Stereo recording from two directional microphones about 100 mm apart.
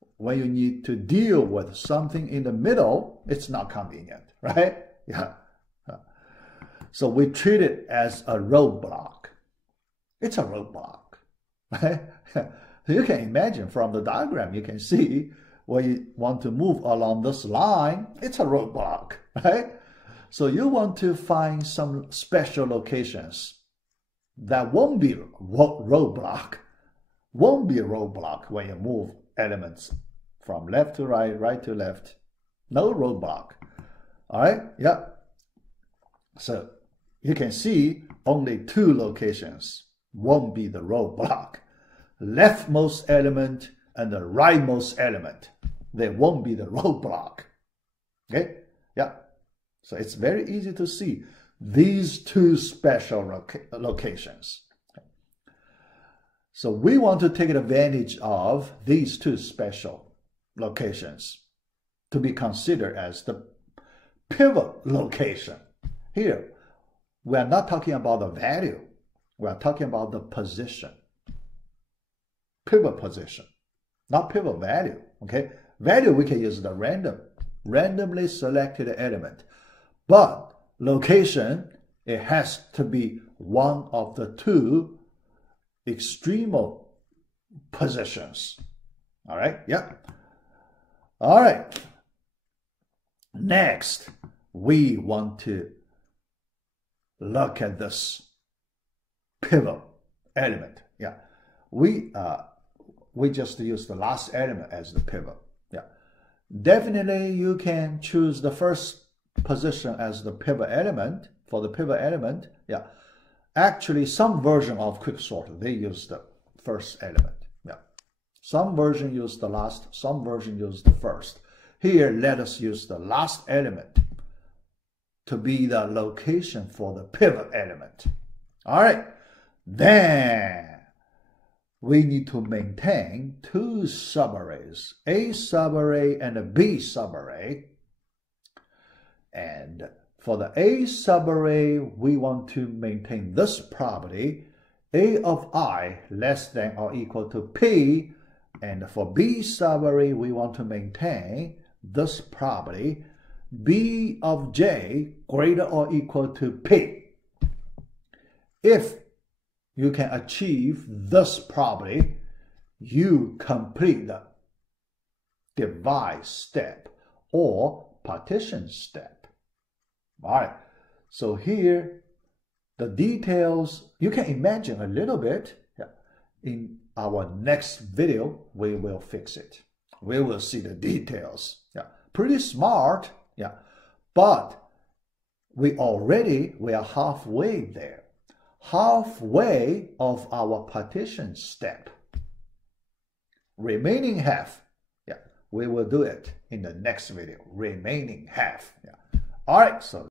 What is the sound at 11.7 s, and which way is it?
Speech, 30° right (ahead or behind).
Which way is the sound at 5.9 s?
30° right (ahead or behind).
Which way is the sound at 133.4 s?
30° right (ahead or behind).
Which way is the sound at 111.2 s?
40° right (ahead or behind).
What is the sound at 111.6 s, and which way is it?
Speech, 35° right (ahead or behind).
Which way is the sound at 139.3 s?
35° right (ahead or behind).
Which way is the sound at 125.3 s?
35° right (ahead or behind).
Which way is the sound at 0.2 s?
30° right (ahead or behind).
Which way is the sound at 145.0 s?
25° right (ahead or behind).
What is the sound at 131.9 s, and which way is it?
Speech, 30° right (ahead or behind).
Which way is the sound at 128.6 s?
35° right (ahead or behind).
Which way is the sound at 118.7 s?
35° right (ahead or behind).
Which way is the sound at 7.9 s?
35° right (ahead or behind).